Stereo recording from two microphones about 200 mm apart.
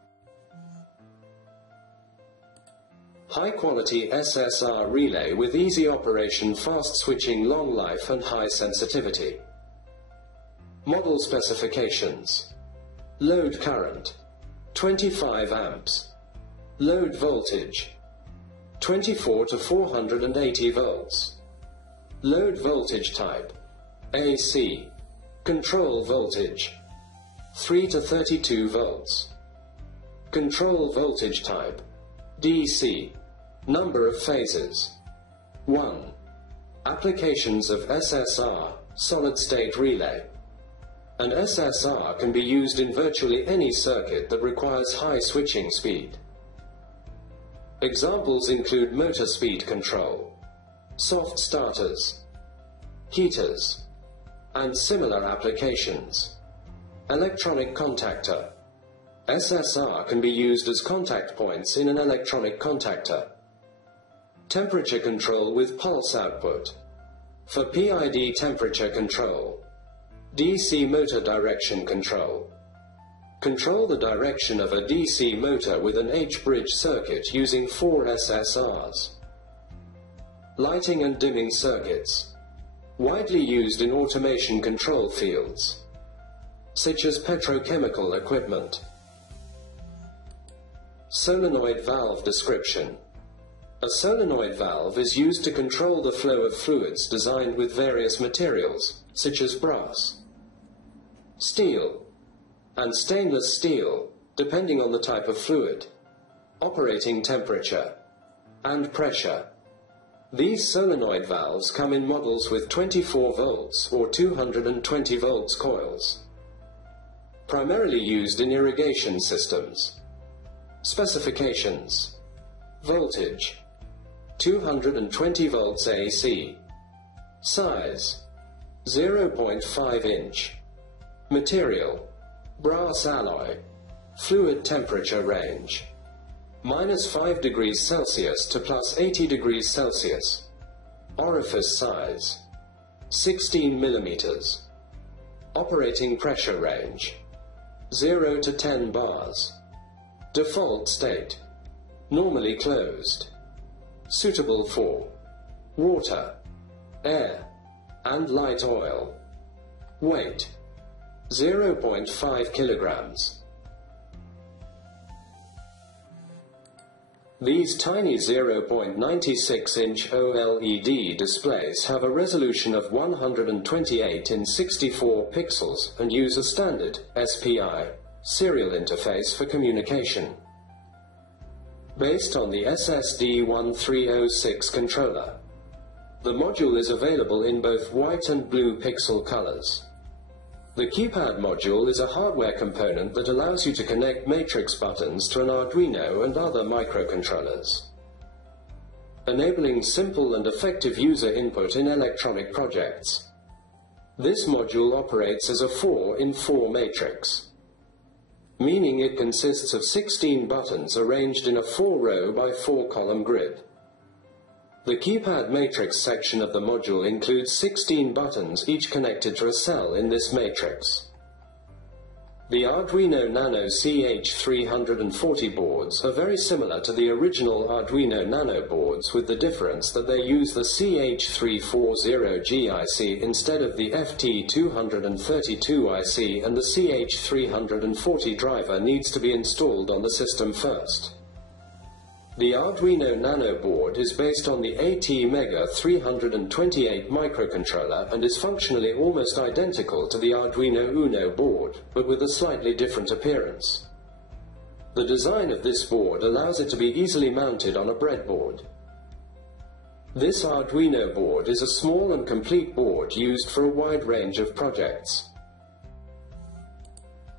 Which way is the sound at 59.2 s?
60° left (ahead or behind).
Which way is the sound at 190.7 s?
65° left (ahead or behind).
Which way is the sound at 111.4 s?
60° left (ahead or behind).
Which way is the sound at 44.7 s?
60° left (ahead or behind).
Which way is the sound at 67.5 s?
60° left (ahead or behind).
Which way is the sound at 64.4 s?
60° left (ahead or behind).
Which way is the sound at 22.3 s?
60° left (ahead or behind).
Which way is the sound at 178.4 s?
65° left (ahead or behind).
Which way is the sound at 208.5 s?
65° left (ahead or behind).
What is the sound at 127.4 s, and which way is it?
Speech, 60° left (ahead or behind).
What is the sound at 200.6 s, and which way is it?
Speech, 65° left (ahead or behind).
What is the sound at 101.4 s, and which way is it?
Speech, 60° left (ahead or behind).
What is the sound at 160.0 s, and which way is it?
Speech, 60° left (ahead or behind).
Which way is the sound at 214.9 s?
65° left (ahead or behind).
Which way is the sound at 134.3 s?
60° left (ahead or behind).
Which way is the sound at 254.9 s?
65° left (ahead or behind).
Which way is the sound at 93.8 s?
60° left (ahead or behind).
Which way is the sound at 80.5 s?
60° left (ahead or behind).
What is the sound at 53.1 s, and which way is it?
A man's voice, 60° left (ahead or behind).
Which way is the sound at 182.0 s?
65° left (ahead or behind).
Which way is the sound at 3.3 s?
60° left (ahead or behind).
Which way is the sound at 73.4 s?
60° left (ahead or behind).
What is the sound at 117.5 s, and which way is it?
Speech, 60° left (ahead or behind).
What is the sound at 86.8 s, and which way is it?
Speech, 60° left (ahead or behind).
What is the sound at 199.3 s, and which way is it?
Speech, 65° left (ahead or behind).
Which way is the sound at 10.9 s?
60° left (ahead or behind).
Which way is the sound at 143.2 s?
60° left (ahead or behind).